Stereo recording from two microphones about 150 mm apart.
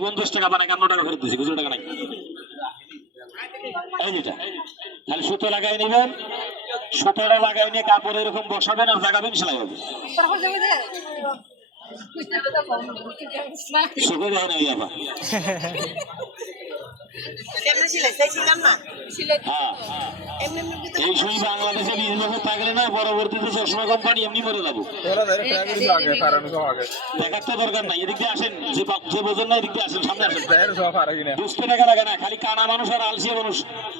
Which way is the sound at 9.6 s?
40° right (ahead or behind).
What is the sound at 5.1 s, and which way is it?
A man's voice, 40° right (ahead or behind).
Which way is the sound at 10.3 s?
55° right (ahead or behind).